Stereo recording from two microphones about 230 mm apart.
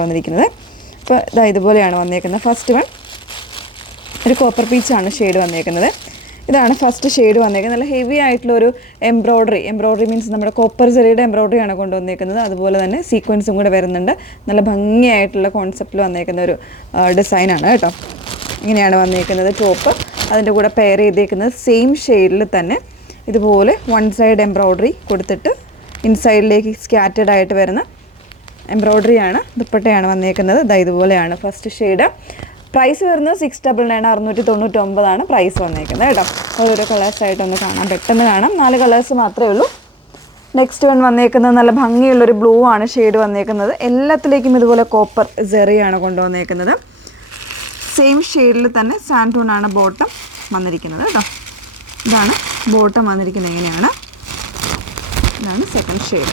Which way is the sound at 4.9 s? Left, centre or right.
Left.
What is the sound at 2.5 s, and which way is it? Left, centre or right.
Speech, left.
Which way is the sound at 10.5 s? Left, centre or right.
Left.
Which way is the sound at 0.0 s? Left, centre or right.
Left.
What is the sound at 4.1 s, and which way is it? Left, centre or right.
Speech, left.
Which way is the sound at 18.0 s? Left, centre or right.
Left.